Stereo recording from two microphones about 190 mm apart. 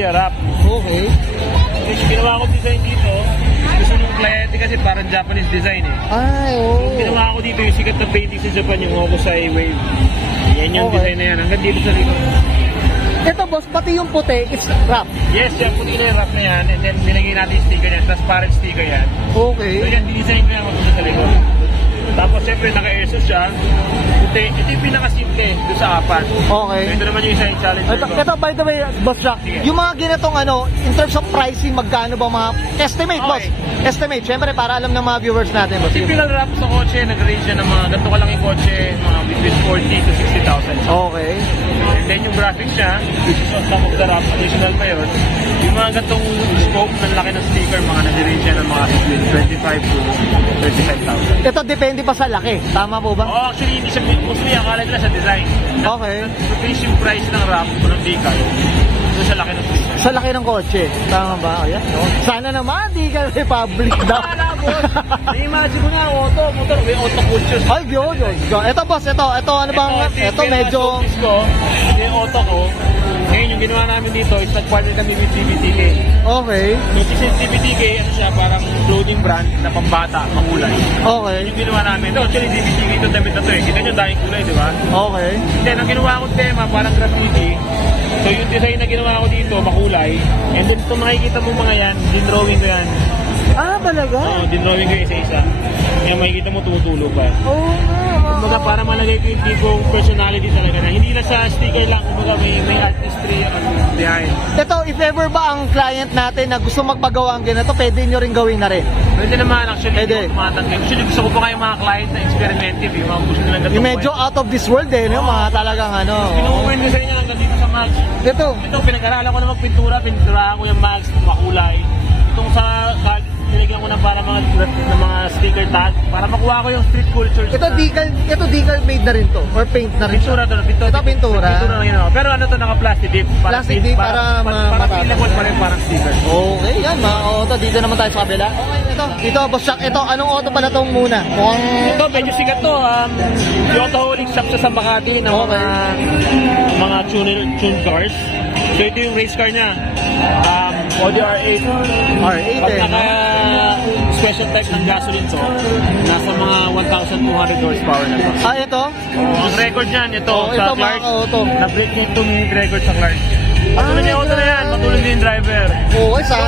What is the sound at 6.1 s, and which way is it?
Speech, centre (ahead or behind).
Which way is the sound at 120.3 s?
25° left (ahead or behind).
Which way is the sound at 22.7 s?
55° right (ahead or behind).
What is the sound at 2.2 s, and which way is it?
Speech, 40° right (ahead or behind).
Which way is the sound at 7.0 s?
45° right (ahead or behind).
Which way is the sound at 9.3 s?
40° right (ahead or behind).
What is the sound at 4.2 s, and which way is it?
A man's voice, 55° right (ahead or behind).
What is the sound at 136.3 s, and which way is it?
A man's voice, centre (ahead or behind).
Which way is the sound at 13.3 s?
10° right (ahead or behind).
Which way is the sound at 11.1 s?
50° right (ahead or behind).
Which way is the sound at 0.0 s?
10° left (ahead or behind).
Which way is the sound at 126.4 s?
20° left (ahead or behind).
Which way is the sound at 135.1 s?
15° left (ahead or behind).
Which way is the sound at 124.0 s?
30° left (ahead or behind).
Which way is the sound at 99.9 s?
35° left (ahead or behind).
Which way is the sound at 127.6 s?
Centre (ahead or behind).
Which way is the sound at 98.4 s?
25° left (ahead or behind).